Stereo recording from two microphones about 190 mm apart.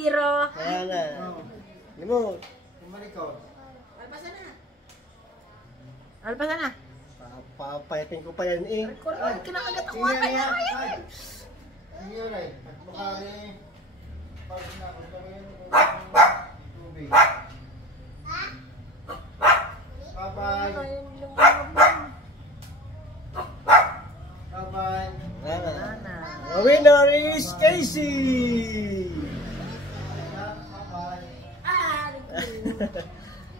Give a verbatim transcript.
Hero. Kaya na. Limo. Kumalik ko. Alpasan na. Alpasan na. Papayatin ko pa yan eh. Ay, kinakagat ako. Ay, ay, ay. Hindi yun ay. Baka rin. Pag sinakot kami yun. Tubig. Bye-bye. Bye-bye. The winner is Casey. Bye-bye.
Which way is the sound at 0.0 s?
5° left (ahead or behind).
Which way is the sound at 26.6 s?
15° left (ahead or behind).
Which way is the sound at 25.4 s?
15° left (ahead or behind).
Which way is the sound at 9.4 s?
Centre (ahead or behind).